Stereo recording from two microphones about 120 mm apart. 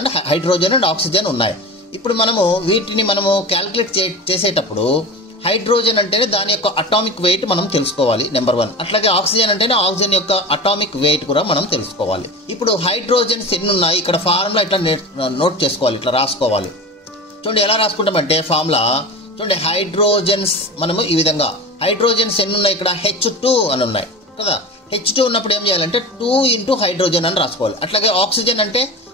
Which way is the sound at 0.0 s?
50° left (ahead or behind).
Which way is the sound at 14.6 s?
50° left (ahead or behind).